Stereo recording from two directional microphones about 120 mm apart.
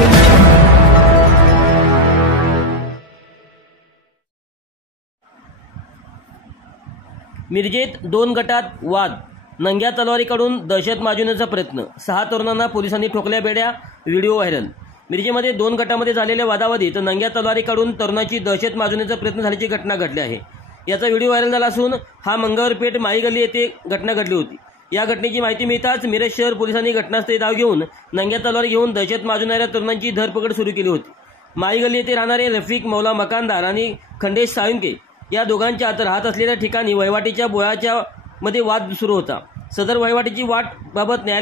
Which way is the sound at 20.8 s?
25° left (ahead or behind).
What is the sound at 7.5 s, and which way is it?
A man's voice, 20° left (ahead or behind).